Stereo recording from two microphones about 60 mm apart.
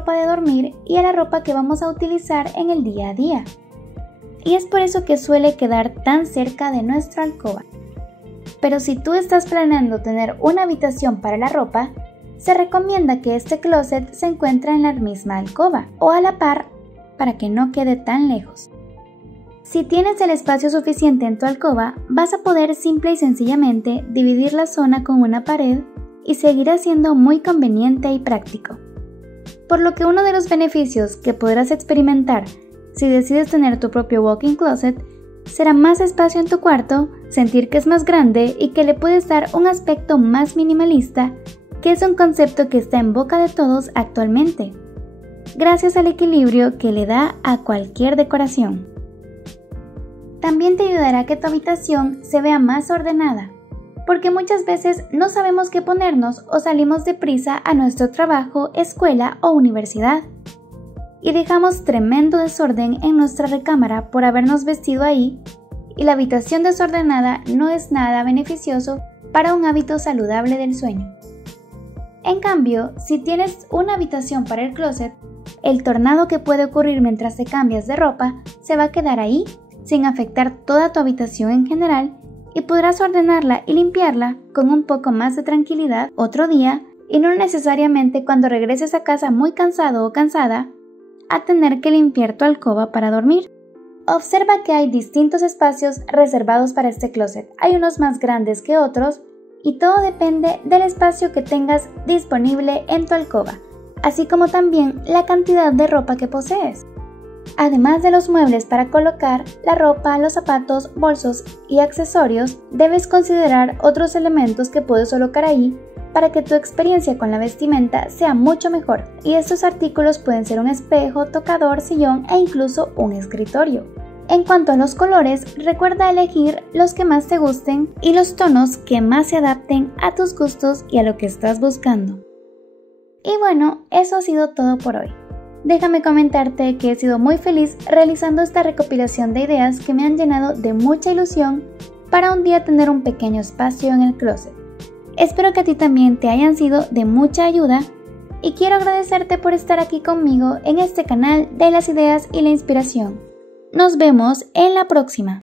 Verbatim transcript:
ropa de dormir y a la ropa que vamos a utilizar en el día a día. Y es por eso que suele quedar tan cerca de nuestra alcoba. Pero si tú estás planeando tener una habitación para la ropa, se recomienda que este closet se encuentre en la misma alcoba o a la par para que no quede tan lejos. Si tienes el espacio suficiente en tu alcoba, vas a poder simple y sencillamente dividir la zona con una pared y seguirá siendo muy conveniente y práctico. Por lo que uno de los beneficios que podrás experimentar si decides tener tu propio walk-in closet será más espacio en tu cuarto, sentir que es más grande y que le puedes dar un aspecto más minimalista, que es un concepto que está en boca de todos actualmente, gracias al equilibrio que le da a cualquier decoración. También te ayudará a que tu habitación se vea más ordenada, porque muchas veces no sabemos qué ponernos o salimos deprisa a nuestro trabajo, escuela o universidad. Y dejamos tremendo desorden en nuestra recámara por habernos vestido ahí, y la habitación desordenada no es nada beneficioso para un hábito saludable del sueño. En cambio, si tienes una habitación para el closet, el tornado que puede ocurrir mientras te cambias de ropa se va a quedar ahí, sin afectar toda tu habitación en general, y podrás ordenarla y limpiarla con un poco más de tranquilidad otro día, y no necesariamente cuando regreses a casa muy cansado o cansada, a tener que limpiar tu alcoba para dormir. Observa que hay distintos espacios reservados para este closet. Hay unos más grandes que otros y todo depende del espacio que tengas disponible en tu alcoba, así como también la cantidad de ropa que posees. Además de los muebles para colocar la ropa, los zapatos, bolsos y accesorios, debes considerar otros elementos que puedes colocar ahí para que tu experiencia con la vestimenta sea mucho mejor, y estos artículos pueden ser un espejo, tocador, sillón e incluso un escritorio. En cuanto a los colores, recuerda elegir los que más te gusten y los tonos que más se adapten a tus gustos y a lo que estás buscando. Y bueno, eso ha sido todo por hoy. Déjame comentarte que he sido muy feliz realizando esta recopilación de ideas que me han llenado de mucha ilusión para un día tener un pequeño espacio en el closet. Espero que a ti también te hayan sido de mucha ayuda y quiero agradecerte por estar aquí conmigo en este canal de las ideas y la inspiración. Nos vemos en la próxima.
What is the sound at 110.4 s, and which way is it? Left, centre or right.
A woman's voice, centre.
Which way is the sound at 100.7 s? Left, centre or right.
Right.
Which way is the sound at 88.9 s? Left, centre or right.
Centre.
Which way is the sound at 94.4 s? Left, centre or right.
Left.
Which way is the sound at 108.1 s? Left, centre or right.
Left.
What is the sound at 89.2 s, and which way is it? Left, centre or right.
A child's voice, centre.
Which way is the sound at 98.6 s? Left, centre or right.
Left.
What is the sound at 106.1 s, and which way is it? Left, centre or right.
Speech, left.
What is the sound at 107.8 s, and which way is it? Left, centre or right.
A woman's voice, left.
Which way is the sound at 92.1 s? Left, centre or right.
Left.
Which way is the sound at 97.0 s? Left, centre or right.
Left.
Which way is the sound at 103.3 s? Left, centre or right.
Left.